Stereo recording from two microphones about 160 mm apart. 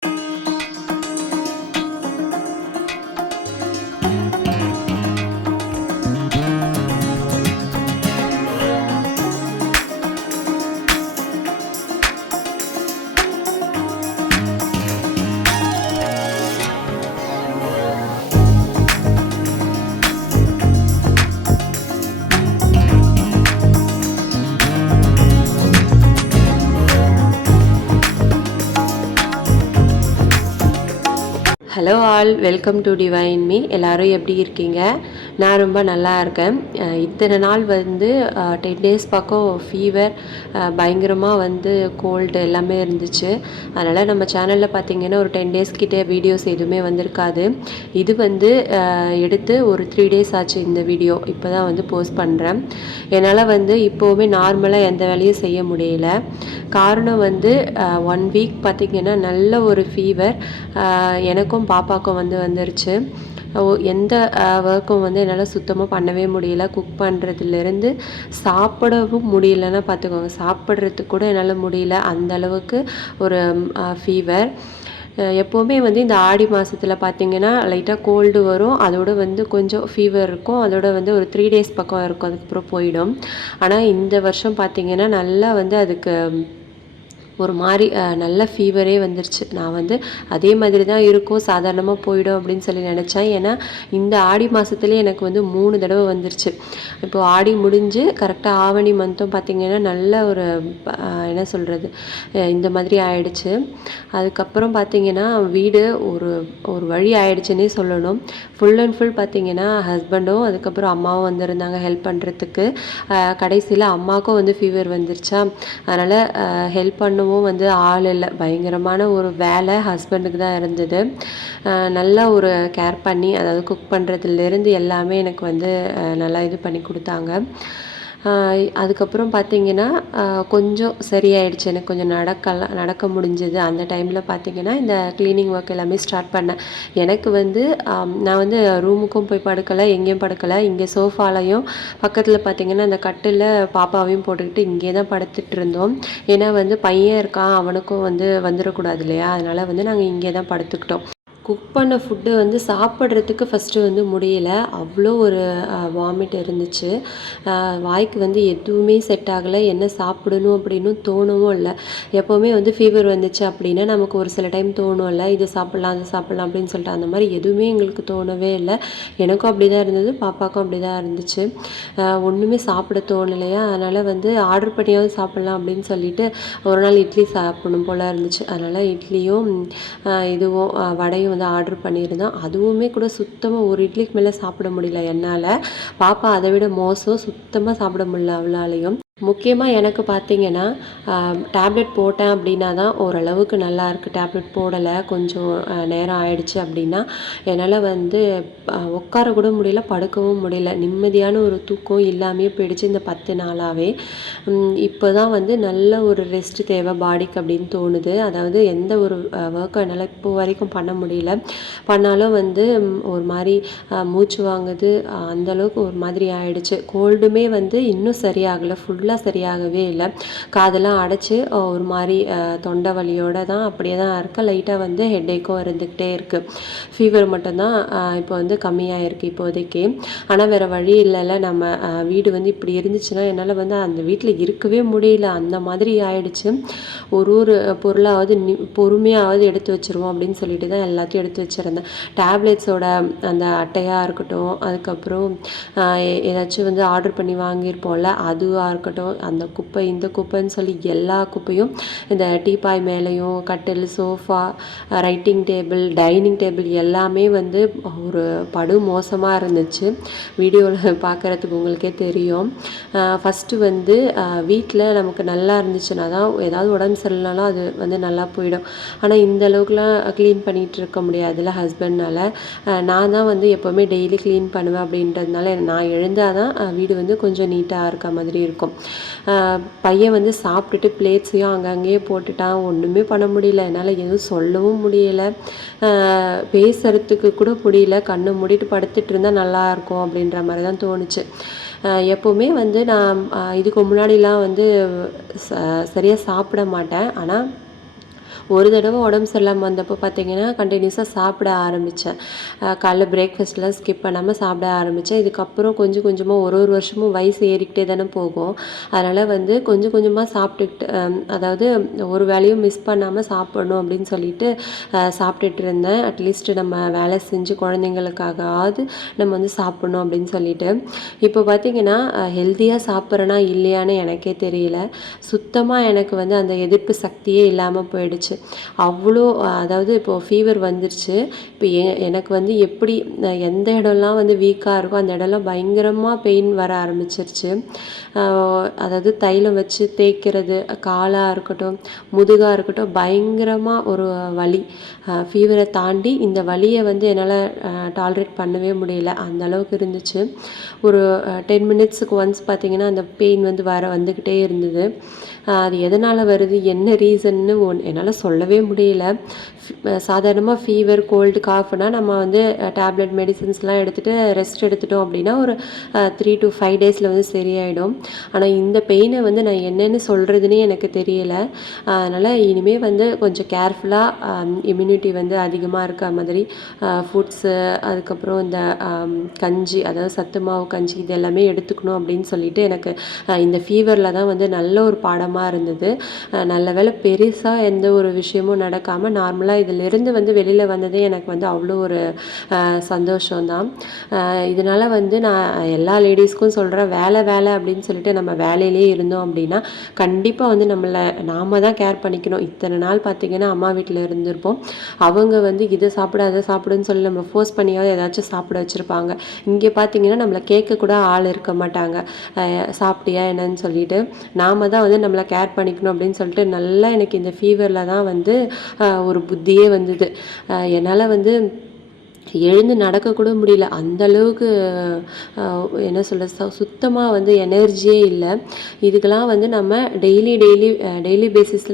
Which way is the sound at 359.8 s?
30° left (ahead or behind).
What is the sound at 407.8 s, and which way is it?
A woman's voice, 35° left (ahead or behind).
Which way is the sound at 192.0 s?
40° left (ahead or behind).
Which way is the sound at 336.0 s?
30° left (ahead or behind).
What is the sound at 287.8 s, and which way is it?
A woman's voice, 30° left (ahead or behind).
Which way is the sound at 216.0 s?
35° left (ahead or behind).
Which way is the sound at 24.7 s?
Centre (ahead or behind).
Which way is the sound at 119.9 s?
25° left (ahead or behind).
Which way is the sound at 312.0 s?
30° left (ahead or behind).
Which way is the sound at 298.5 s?
30° left (ahead or behind).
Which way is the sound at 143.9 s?
25° left (ahead or behind).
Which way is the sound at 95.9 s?
30° left (ahead or behind).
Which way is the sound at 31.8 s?
30° left (ahead or behind).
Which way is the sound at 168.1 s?
35° left (ahead or behind).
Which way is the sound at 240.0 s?
30° left (ahead or behind).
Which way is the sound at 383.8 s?
30° left (ahead or behind).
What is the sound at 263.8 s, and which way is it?
A woman's voice, 30° left (ahead or behind).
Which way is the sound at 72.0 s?
30° left (ahead or behind).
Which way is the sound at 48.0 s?
30° left (ahead or behind).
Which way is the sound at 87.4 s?
30° left (ahead or behind).